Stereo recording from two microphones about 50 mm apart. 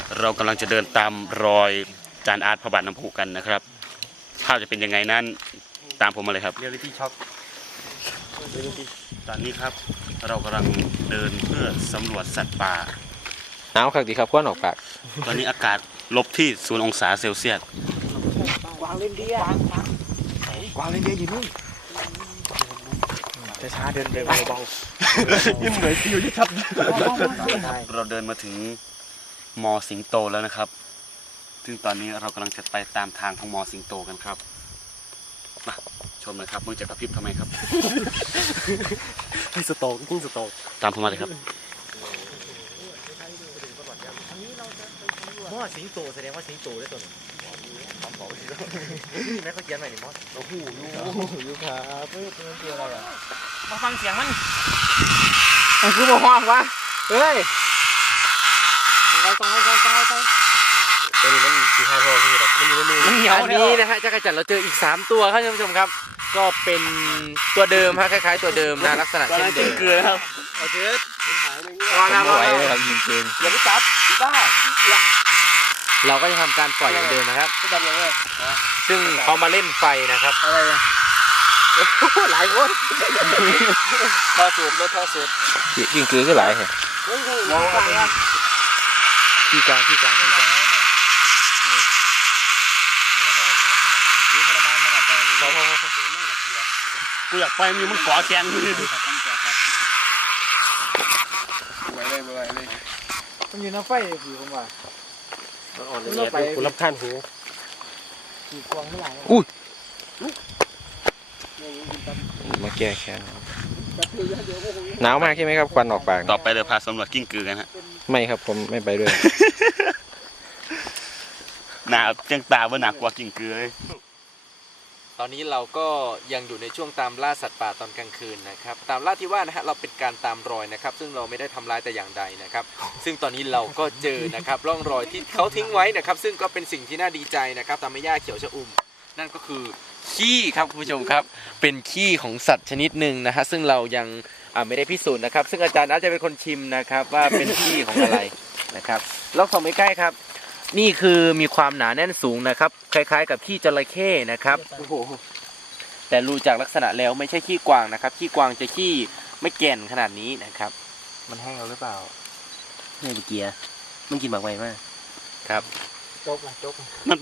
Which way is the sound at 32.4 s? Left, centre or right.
Left.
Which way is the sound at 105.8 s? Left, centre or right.
Left.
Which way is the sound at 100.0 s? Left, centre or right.
Left.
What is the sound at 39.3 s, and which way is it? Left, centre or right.
Speech, left.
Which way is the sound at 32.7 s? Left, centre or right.
Centre.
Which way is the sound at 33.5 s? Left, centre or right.
Left.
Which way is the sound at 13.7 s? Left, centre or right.
Centre.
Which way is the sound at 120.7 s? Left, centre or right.
Centre.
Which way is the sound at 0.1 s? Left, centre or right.
Centre.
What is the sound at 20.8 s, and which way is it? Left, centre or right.
Speech, centre.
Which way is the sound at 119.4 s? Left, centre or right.
Centre.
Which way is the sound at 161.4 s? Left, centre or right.
Left.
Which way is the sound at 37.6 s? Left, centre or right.
Left.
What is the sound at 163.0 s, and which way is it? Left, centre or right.
Speech, left.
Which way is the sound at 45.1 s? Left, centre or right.
Centre.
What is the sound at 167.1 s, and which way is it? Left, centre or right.
Speech, right.